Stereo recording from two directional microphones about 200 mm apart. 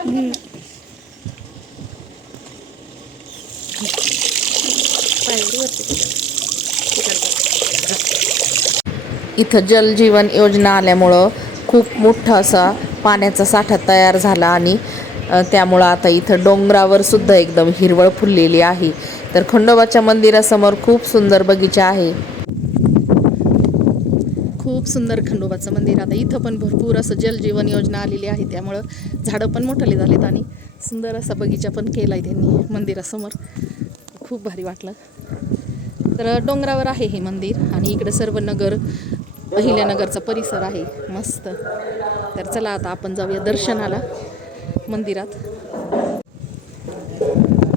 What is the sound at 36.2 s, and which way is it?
Speech, 5° right (ahead or behind).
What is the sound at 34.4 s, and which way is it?
Speech, 10° right (ahead or behind).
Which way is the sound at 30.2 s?
10° left (ahead or behind).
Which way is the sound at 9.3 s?
20° left (ahead or behind).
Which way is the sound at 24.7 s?
Centre (ahead or behind).